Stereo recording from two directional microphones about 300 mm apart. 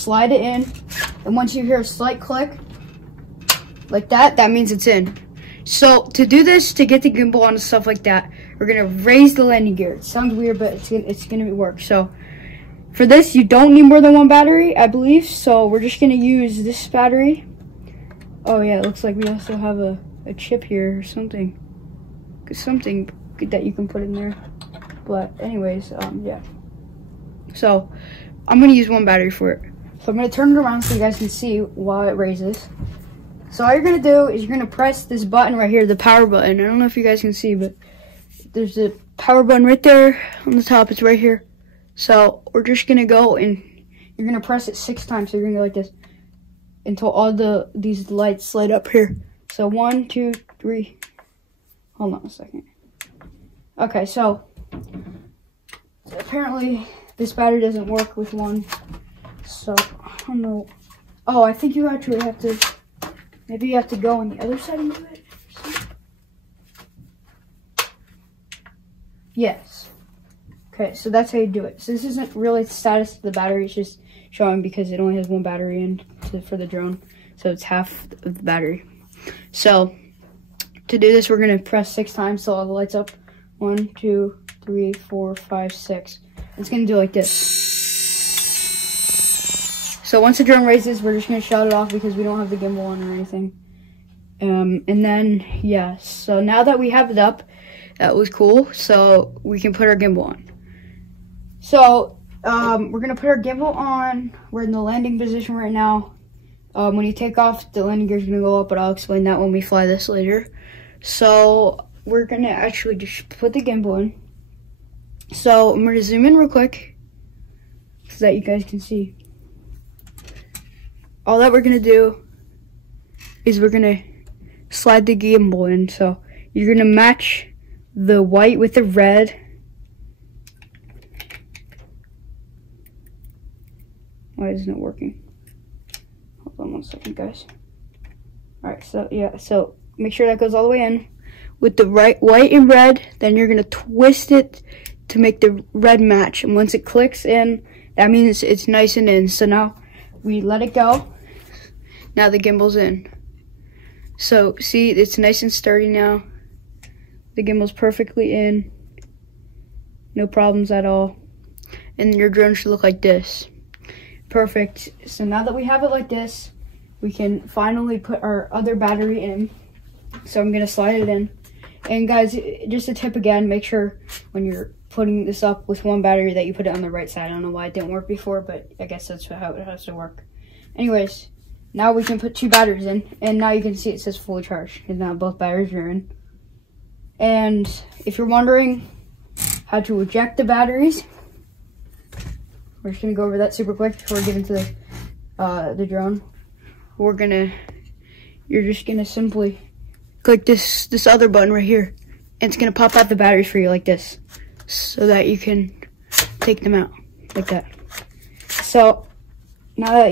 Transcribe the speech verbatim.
slide it in, and once you hear a slight click, like that, that means it's in. So to do this, to get the gimbal on and stuff like that, we're gonna raise the landing gear. It sounds weird, but it's gonna, it's gonna work. So for this, you don't need more than one battery, I believe. So we're just gonna use this battery. Oh yeah, it looks like we also have a, a chip here or something. Something that you can put in there. But anyways, um, yeah. So I'm gonna use one battery for it. So I'm gonna turn it around so you guys can see while it raises. So all you're gonna do is you're gonna press this button right here, the power button. I don't know if you guys can see, but there's a power button right there on the top. It's right here. So we're just gonna go and you're gonna press it six times. So you're gonna go like this until all the these lights light up here. So one, two, three. Hold on a second. Okay, so, so apparently this battery doesn't work with one. So I don't know. Oh, I think you actually have to. Maybe you have to go on the other side and do it. Yes. Okay, so that's how you do it. So this isn't really the status of the battery. It's just showing because it only has one battery in to, for the drone. So it's half of the battery. So to do this, we're going to press six times so all the lights up. One, two, three, four, five, six. It's going to do like this. So once the drone raises, we're just going to shut it off because we don't have the gimbal on or anything. Um, and then, yeah, so now that we have it up, that was cool. So we can put our gimbal on. So um, we're going to put our gimbal on. We're in the landing position right now. Um, when you take off, the landing gear is going to go up, but I'll explain that when we fly this later. So we're going to actually just put the gimbal in. So I'm going to zoom in real quick so that you guys can see. All that we're going to do is we're going to slide the gimbal in. So you're going to match the white with the red. Why isn't it working? Hold on one second, guys. Alright, so yeah, so make sure that goes all the way in with the right white and red. Then you're going to twist it to make the red match. And once it clicks in, that means it's nice and in. So now we let it go. Now the gimbal's in. So see, it's nice and sturdy now. The gimbal's perfectly in. No problems at all. And your drone should look like this. Perfect. So now that we have it like this, we can finally put our other battery in. So I'm going to slide it in. And guys, just a tip again, make sure when you're putting this up with one battery that you put it on the right side. I don't know why it didn't work before, but I guess that's how it has to work. Anyways, now we can put two batteries in, and now you can see it says fully charged, because now both batteries are in. And if you're wondering how to eject the batteries, we're just gonna go over that super quick before we get into the uh, the drone. We're gonna, you're just gonna simply click this this other button right here, and it's gonna pop out the batteries for you like this, so that you can take them out like that. So now that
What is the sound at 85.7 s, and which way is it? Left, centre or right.
A woman's voice, right.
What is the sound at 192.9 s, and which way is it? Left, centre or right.
Speech, centre.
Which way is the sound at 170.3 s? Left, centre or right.
Right.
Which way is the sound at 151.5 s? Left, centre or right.
Right.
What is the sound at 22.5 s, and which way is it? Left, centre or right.
A woman's voice, right.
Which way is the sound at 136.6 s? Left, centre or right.
Right.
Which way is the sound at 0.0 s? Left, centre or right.
Right.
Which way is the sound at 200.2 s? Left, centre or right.
Right.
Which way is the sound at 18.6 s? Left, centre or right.
Right.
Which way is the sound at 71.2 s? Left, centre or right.
Centre.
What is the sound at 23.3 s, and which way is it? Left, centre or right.
Speech, right.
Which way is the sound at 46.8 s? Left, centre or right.
Centre.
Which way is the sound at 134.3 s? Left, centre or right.
Right.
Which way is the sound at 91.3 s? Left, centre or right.
Centre.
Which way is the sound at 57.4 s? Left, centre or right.
Centre.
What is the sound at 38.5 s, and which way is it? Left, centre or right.
Speech, centre.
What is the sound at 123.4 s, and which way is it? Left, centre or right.
A woman's voice, right.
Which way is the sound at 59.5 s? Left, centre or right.
Centre.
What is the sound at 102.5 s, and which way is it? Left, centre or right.
Speech, centre.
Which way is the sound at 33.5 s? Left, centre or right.
Centre.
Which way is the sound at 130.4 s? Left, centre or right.
Centre.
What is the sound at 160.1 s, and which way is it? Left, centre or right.
A woman's voice, right.